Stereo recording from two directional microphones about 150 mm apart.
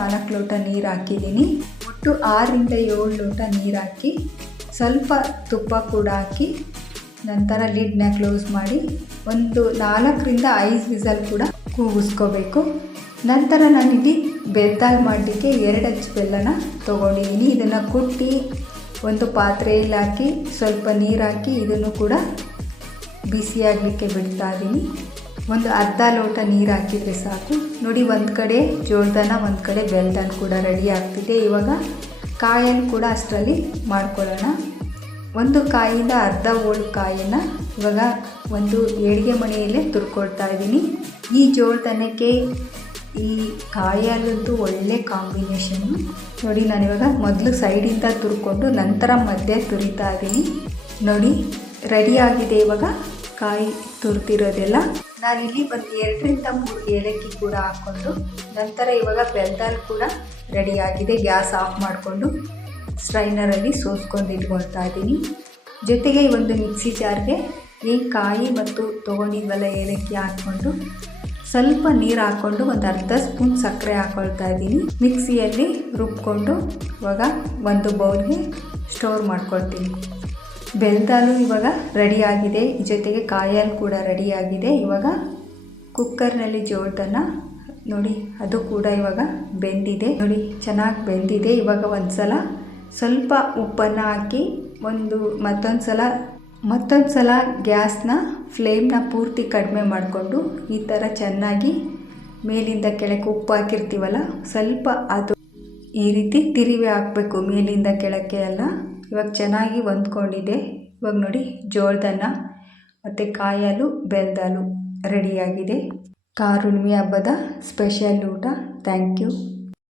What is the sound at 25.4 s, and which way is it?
A woman's voice, 20° left (ahead or behind).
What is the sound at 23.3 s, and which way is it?
A woman's voice, 20° left (ahead or behind).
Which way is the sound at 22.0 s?
Centre (ahead or behind).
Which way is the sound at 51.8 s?
15° left (ahead or behind).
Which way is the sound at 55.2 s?
20° left (ahead or behind).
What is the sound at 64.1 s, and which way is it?
Speech, centre (ahead or behind).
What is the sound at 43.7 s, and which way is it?
A woman's voice, 20° left (ahead or behind).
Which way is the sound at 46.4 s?
15° left (ahead or behind).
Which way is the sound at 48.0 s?
15° left (ahead or behind).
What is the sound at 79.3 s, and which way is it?
A woman's voice, 10° left (ahead or behind).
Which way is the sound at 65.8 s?
15° left (ahead or behind).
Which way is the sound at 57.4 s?
5° left (ahead or behind).